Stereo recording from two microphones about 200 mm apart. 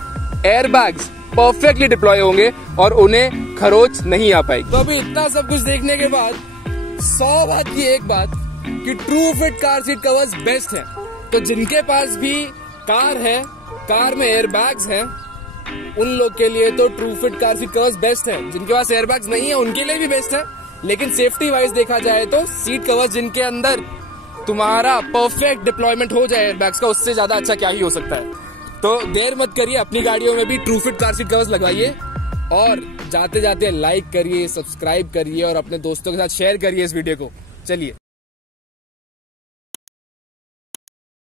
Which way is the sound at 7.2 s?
45° left (ahead or behind).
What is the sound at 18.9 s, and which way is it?
Music, 45° left (ahead or behind).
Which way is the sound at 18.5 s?
35° left (ahead or behind).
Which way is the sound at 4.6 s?
25° left (ahead or behind).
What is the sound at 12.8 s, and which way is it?
Speech, 40° left (ahead or behind).